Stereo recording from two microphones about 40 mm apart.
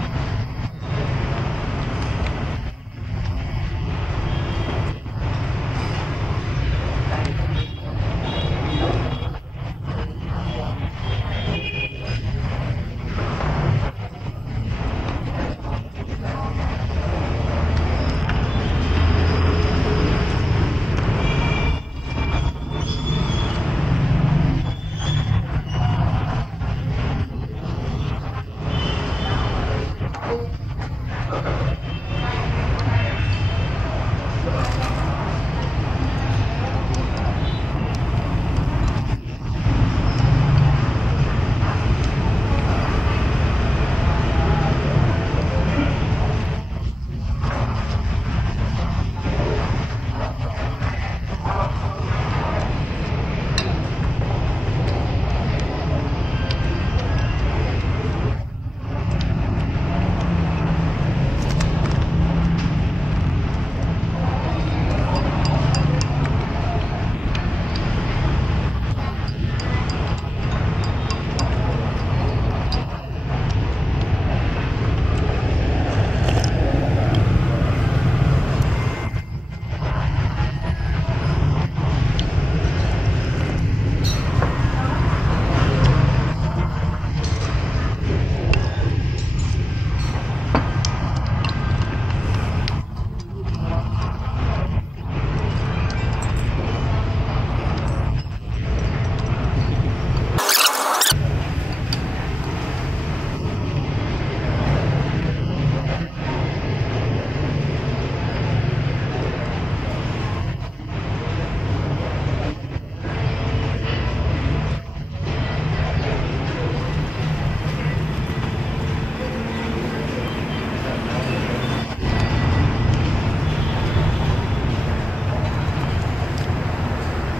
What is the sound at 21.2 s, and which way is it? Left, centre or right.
Vehicle, centre.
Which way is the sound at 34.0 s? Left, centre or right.
Centre.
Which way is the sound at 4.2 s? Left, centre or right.
Centre.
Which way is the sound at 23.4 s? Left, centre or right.
Centre.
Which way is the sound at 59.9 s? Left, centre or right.
Centre.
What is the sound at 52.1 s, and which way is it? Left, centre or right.
Vehicle, centre.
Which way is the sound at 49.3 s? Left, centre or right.
Centre.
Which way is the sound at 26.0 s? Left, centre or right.
Centre.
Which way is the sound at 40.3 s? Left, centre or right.
Centre.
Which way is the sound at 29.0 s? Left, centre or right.
Centre.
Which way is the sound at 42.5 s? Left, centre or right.
Centre.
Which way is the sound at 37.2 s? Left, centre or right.
Centre.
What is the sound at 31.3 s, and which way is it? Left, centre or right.
Vehicle, centre.